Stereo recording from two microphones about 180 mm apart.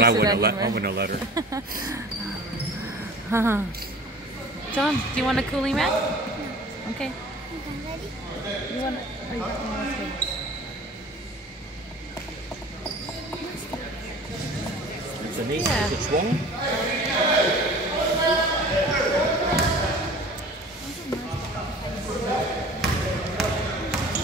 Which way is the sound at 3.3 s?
15° right (ahead or behind).